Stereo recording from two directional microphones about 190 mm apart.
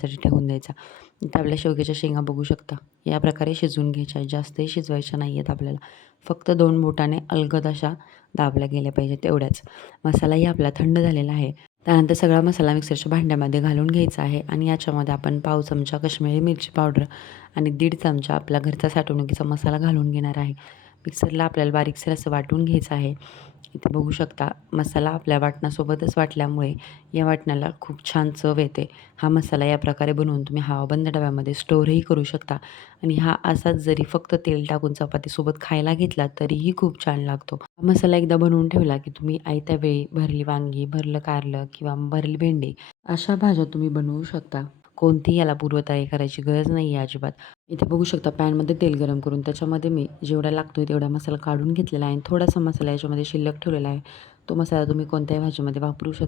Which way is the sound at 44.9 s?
40° left (ahead or behind).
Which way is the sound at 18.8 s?
45° left (ahead or behind).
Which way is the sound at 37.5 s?
45° left (ahead or behind).